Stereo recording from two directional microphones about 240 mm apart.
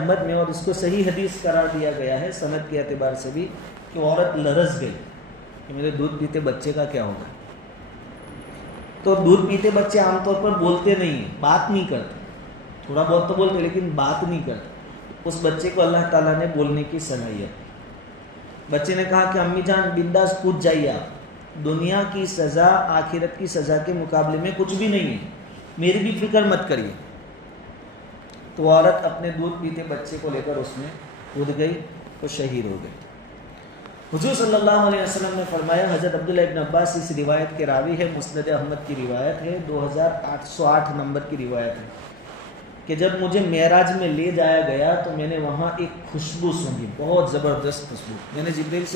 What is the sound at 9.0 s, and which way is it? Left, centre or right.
A man's voice, left.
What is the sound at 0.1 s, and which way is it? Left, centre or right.
Speech, left.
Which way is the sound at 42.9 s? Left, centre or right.
Left.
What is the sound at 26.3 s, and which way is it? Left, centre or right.
Speech, left.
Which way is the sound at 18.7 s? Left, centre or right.
Left.